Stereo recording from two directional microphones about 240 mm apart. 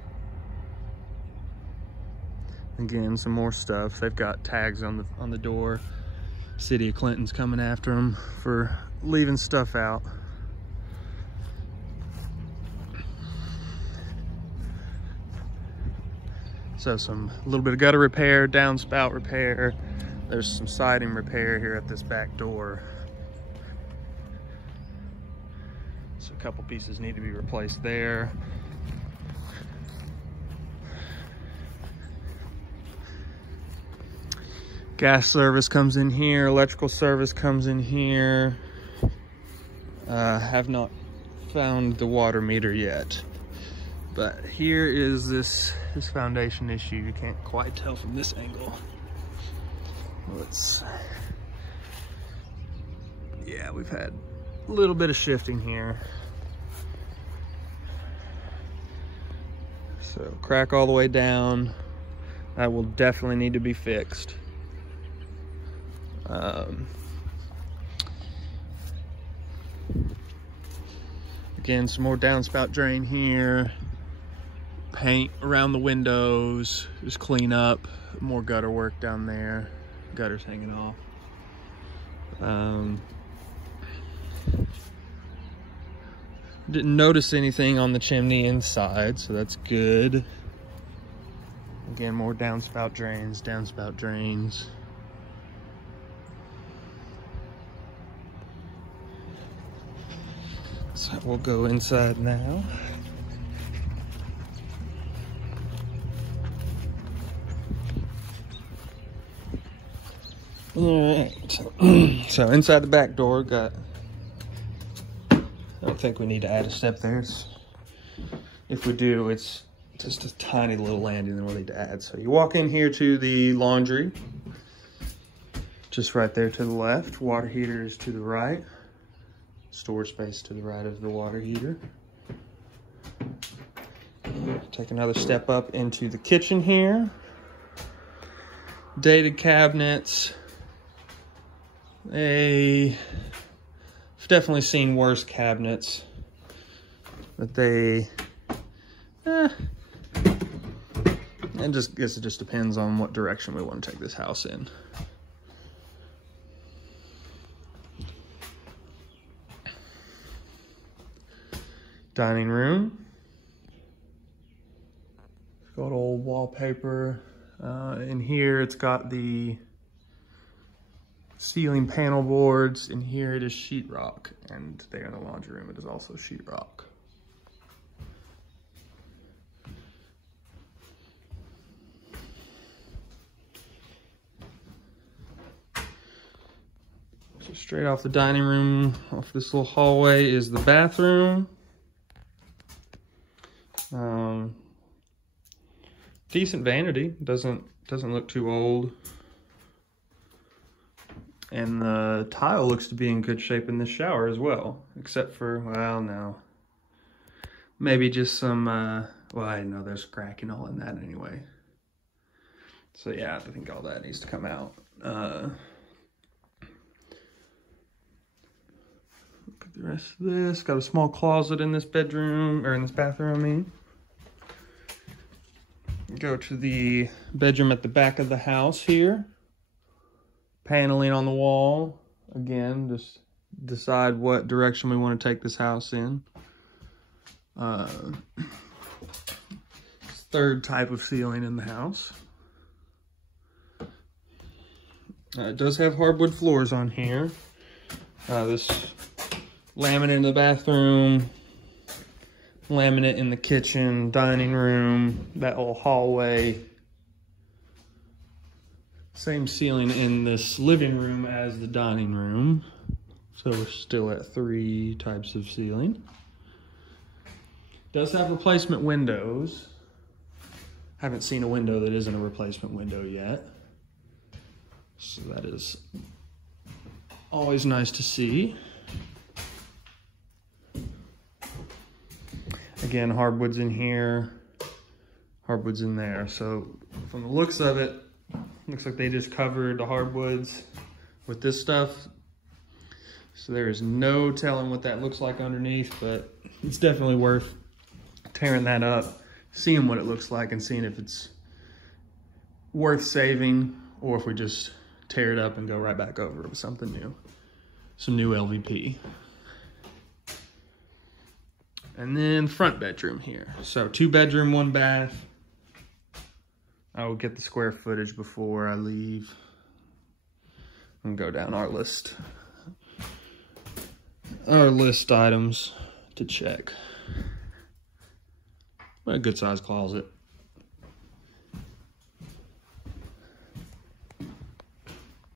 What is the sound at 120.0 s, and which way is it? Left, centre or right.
Speech, right.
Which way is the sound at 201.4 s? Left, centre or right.
Centre.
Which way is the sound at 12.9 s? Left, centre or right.
Centre.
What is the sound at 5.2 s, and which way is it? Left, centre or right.
Speech, right.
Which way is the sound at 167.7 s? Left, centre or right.
Centre.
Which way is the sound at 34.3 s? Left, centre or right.
Centre.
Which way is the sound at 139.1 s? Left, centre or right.
Right.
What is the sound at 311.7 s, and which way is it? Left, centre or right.
Speech, centre.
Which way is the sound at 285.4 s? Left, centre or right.
Centre.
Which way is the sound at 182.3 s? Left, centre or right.
Centre.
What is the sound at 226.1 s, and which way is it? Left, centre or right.
Speech, centre.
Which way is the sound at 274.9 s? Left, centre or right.
Right.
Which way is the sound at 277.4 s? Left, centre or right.
Right.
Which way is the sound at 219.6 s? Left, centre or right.
Centre.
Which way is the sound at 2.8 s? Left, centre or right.
Centre.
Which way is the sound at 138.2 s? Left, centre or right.
Centre.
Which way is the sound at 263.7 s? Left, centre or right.
Right.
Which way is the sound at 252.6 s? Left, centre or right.
Right.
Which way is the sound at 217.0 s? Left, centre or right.
Centre.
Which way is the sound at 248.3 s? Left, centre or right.
Centre.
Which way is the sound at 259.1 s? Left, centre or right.
Centre.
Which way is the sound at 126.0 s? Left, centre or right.
Centre.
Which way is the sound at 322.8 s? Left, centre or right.
Right.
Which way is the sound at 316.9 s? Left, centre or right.
Centre.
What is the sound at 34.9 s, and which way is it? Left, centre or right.
Speech, centre.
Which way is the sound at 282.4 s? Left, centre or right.
Centre.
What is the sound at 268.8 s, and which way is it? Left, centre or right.
Speech, centre.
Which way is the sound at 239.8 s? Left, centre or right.
Centre.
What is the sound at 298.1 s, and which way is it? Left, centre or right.
Speech, centre.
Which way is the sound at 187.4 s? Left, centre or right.
Centre.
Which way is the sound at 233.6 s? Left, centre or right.
Centre.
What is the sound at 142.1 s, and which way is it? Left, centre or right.
Speech, centre.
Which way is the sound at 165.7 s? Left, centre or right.
Centre.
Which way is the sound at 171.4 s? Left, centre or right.
Centre.